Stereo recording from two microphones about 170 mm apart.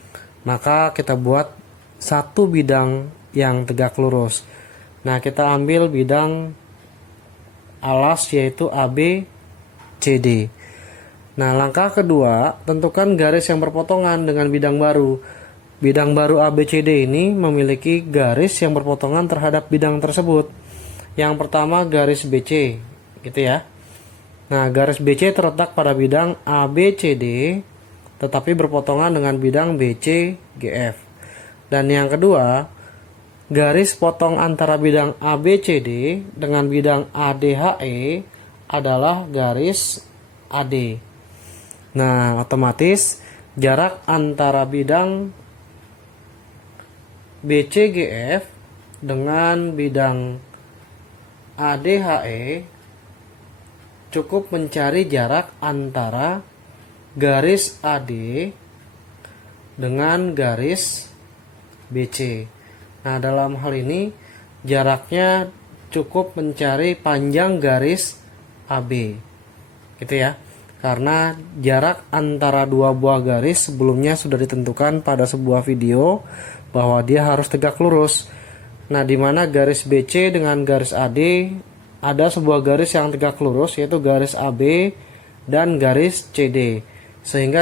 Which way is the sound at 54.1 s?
55° left (ahead or behind).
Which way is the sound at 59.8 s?
50° left (ahead or behind).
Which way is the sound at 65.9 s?
45° left (ahead or behind).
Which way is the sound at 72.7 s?
30° left (ahead or behind).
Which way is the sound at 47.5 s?
50° left (ahead or behind).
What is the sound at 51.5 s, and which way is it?
A woman's voice, 50° left (ahead or behind).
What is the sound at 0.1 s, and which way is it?
Speech, 60° left (ahead or behind).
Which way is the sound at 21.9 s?
45° left (ahead or behind).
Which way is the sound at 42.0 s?
50° left (ahead or behind).